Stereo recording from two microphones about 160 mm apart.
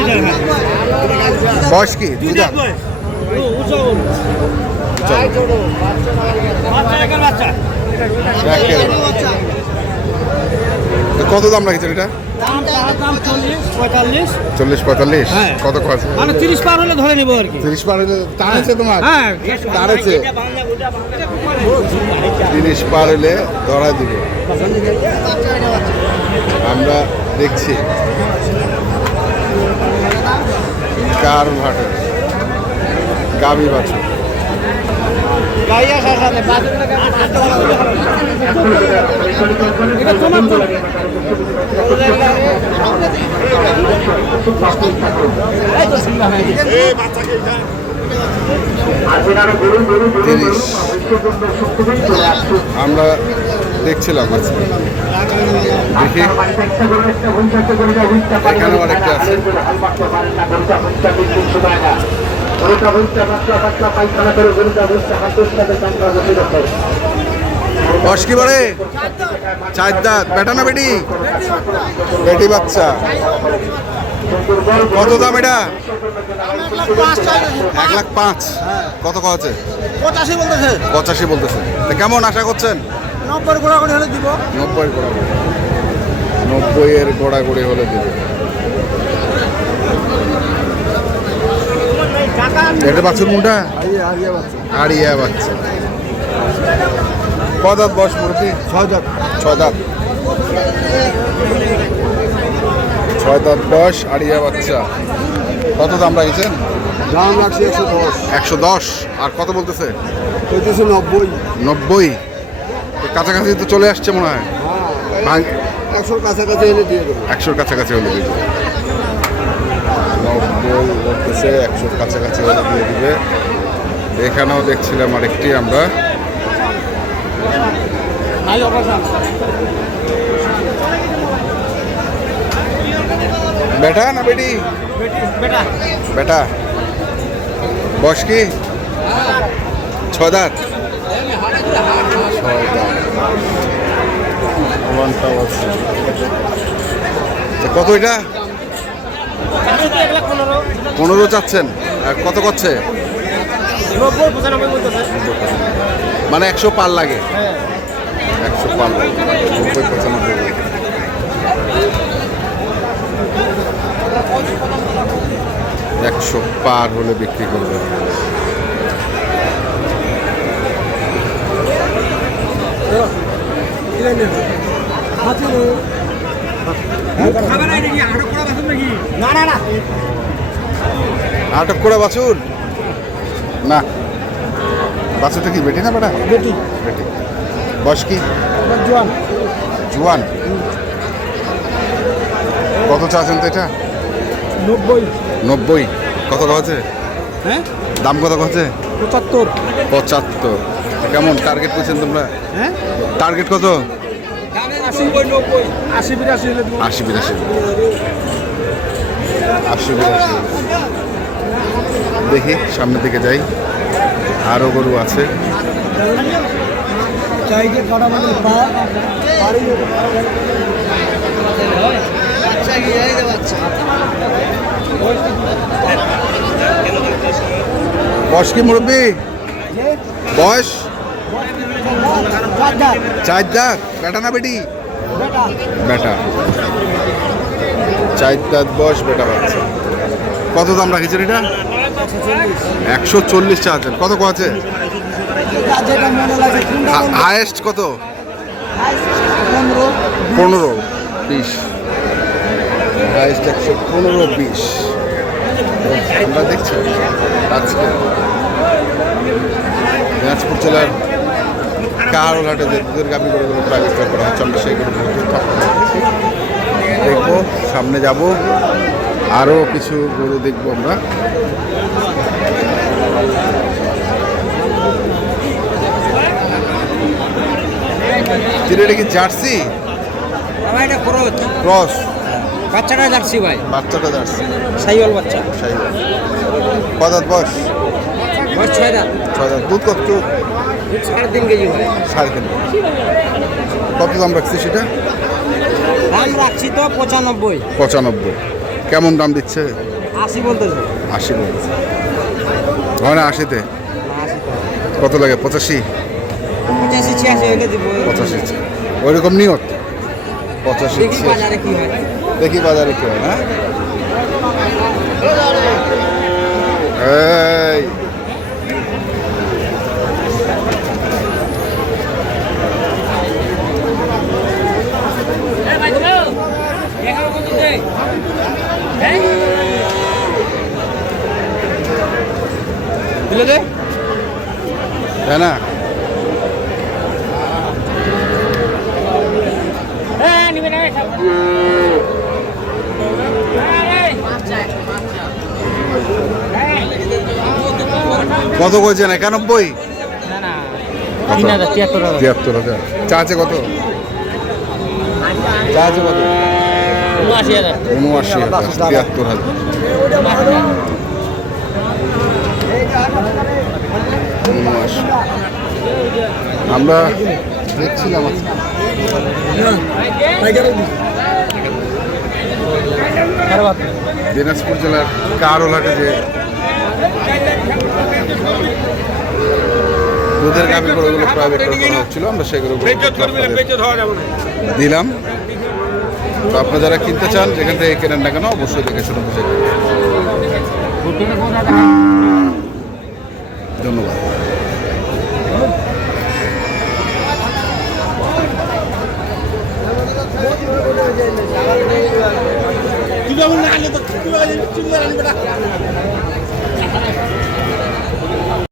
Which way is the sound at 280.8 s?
70° right (ahead or behind).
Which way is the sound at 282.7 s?
70° right (ahead or behind).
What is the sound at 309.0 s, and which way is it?
A man's voice, centre (ahead or behind).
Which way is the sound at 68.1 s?
10° right (ahead or behind).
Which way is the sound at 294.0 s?
15° right (ahead or behind).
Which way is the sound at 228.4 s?
40° right (ahead or behind).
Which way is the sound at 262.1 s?
Centre (ahead or behind).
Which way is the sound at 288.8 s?
70° right (ahead or behind).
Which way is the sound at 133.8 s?
Centre (ahead or behind).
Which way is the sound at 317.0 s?
20° right (ahead or behind).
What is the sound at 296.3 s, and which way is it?
Speech, 55° right (ahead or behind).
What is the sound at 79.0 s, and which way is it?
A man's voice, 25° left (ahead or behind).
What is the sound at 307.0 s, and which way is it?
Speech, 60° right (ahead or behind).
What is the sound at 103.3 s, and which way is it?
Speech, 5° right (ahead or behind).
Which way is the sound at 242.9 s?
5° right (ahead or behind).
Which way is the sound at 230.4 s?
Centre (ahead or behind).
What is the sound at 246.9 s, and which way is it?
Speech, centre (ahead or behind).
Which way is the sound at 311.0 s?
75° right (ahead or behind).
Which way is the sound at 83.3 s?
25° right (ahead or behind).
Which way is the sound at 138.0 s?
5° right (ahead or behind).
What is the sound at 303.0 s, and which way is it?
A man's voice, 10° right (ahead or behind).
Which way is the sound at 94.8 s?
Centre (ahead or behind).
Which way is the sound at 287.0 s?
Centre (ahead or behind).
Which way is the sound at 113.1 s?
5° right (ahead or behind).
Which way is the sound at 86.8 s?
10° right (ahead or behind).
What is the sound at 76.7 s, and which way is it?
Speech, 25° right (ahead or behind).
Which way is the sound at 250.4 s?
5° left (ahead or behind).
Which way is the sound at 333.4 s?
65° right (ahead or behind).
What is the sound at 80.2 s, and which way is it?
Speech, 20° right (ahead or behind).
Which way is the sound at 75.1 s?
5° right (ahead or behind).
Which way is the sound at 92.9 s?
15° right (ahead or behind).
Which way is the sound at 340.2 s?
45° left (ahead or behind).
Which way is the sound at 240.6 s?
5° right (ahead or behind).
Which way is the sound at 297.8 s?
10° right (ahead or behind).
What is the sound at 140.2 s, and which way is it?
A man's voice, centre (ahead or behind).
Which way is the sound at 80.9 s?
5° left (ahead or behind).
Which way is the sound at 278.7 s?
5° right (ahead or behind).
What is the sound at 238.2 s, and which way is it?
Speech, 5° right (ahead or behind).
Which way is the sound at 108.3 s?
Centre (ahead or behind).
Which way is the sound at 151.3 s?
Centre (ahead or behind).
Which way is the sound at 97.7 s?
5° right (ahead or behind).